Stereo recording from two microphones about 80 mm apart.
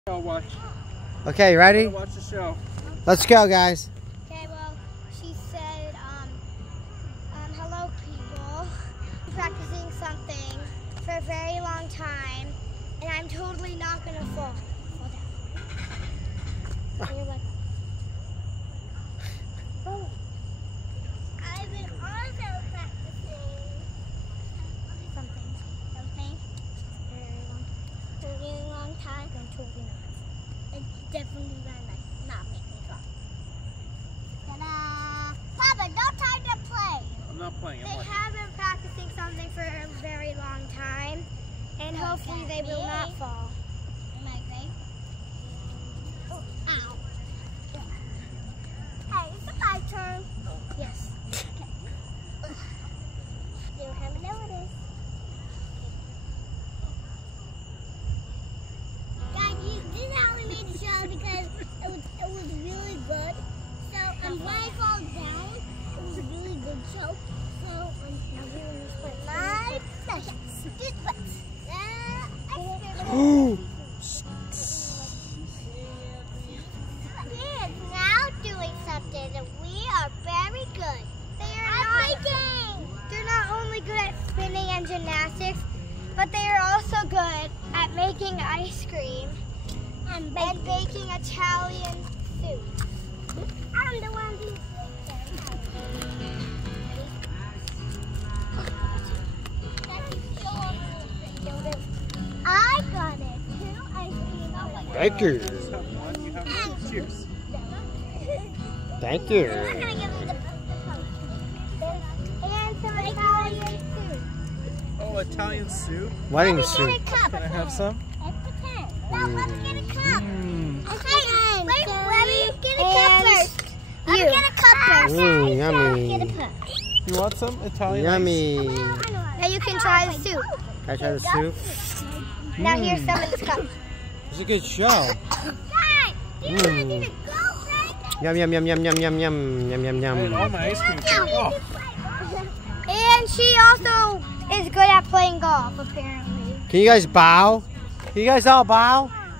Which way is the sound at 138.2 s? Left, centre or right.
Centre.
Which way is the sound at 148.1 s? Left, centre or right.
Right.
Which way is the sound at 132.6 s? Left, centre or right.
Centre.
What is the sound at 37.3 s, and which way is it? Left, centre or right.
Vehicle, centre.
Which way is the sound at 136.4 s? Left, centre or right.
Centre.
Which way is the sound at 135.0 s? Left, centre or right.
Right.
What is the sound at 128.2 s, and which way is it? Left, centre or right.
Speech, right.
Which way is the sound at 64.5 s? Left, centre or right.
Right.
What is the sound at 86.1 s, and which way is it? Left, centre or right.
Vehicle, centre.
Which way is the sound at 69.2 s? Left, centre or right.
Centre.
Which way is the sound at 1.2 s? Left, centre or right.
Centre.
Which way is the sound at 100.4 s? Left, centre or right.
Left.